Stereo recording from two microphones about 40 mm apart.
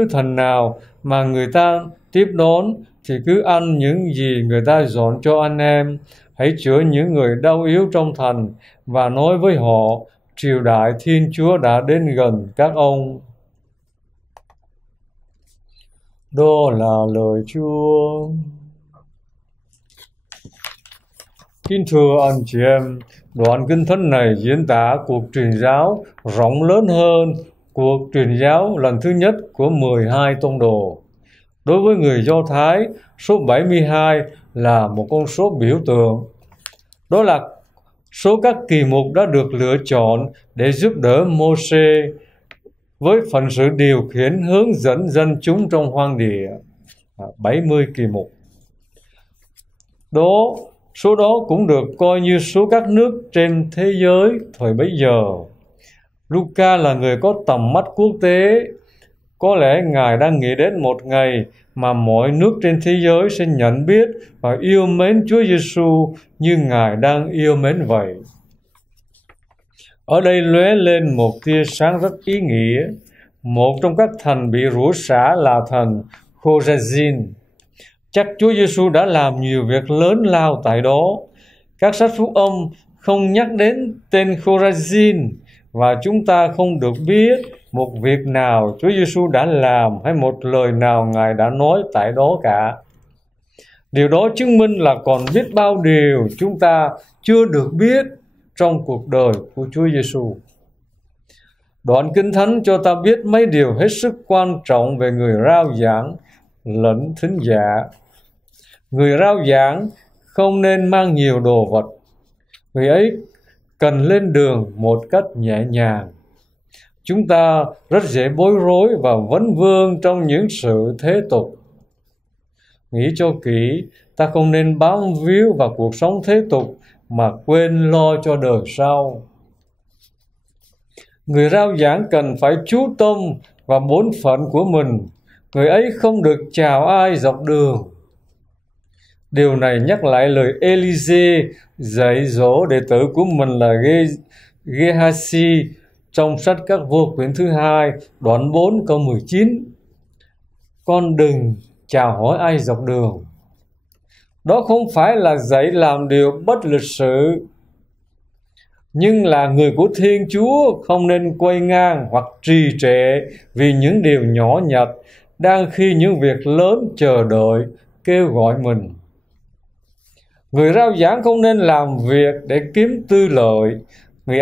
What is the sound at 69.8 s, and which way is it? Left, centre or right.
Speech, centre.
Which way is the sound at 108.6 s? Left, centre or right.
Centre.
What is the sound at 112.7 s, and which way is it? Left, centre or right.
Speech, centre.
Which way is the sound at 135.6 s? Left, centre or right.
Centre.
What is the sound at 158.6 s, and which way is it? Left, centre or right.
Speech, centre.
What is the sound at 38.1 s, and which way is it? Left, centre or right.
Speech, centre.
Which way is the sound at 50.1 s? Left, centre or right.
Centre.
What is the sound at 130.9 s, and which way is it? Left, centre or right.
Speech, centre.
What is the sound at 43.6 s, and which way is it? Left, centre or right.
Speech, centre.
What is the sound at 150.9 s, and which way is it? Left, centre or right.
Speech, centre.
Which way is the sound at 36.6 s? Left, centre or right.
Left.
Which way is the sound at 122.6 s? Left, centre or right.
Centre.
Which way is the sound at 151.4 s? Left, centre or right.
Left.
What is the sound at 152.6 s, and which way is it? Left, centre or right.
Speech, centre.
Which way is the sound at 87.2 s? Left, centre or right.
Centre.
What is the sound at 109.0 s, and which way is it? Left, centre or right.
Speech, centre.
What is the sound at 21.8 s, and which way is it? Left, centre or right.
Speech, centre.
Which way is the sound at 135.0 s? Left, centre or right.
Left.